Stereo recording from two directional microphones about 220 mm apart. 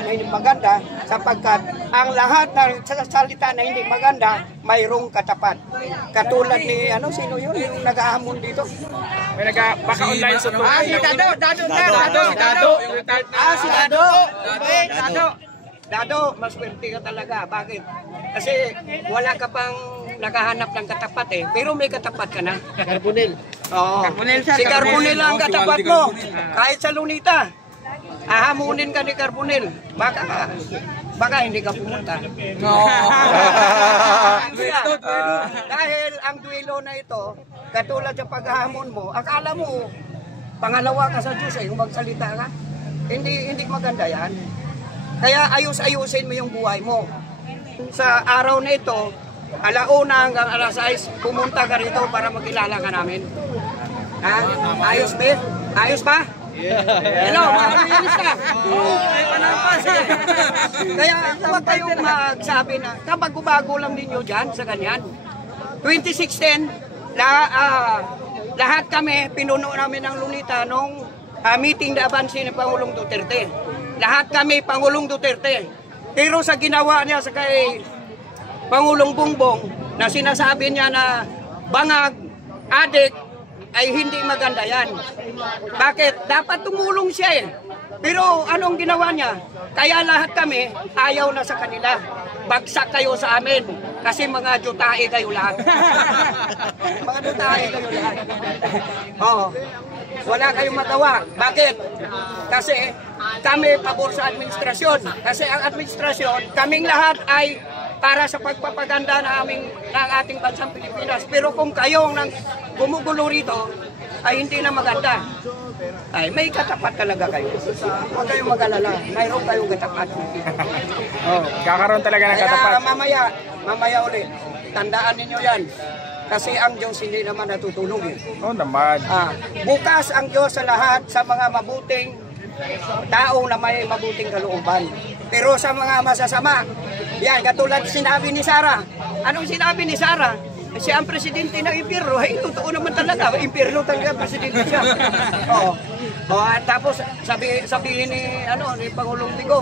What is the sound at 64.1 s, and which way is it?
A man's voice, 5° right (ahead or behind).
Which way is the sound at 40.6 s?
15° right (ahead or behind).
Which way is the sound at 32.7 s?
50° right (ahead or behind).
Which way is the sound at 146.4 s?
10° right (ahead or behind).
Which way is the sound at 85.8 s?
10° right (ahead or behind).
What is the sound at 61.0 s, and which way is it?
Speech, 15° right (ahead or behind).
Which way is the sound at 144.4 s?
50° right (ahead or behind).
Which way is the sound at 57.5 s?
55° right (ahead or behind).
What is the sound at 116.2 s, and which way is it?
Speech, 5° right (ahead or behind).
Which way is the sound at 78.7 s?
5° right (ahead or behind).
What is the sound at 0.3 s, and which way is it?
A man's voice, 20° right (ahead or behind).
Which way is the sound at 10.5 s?
50° right (ahead or behind).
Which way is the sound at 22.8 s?
50° left (ahead or behind).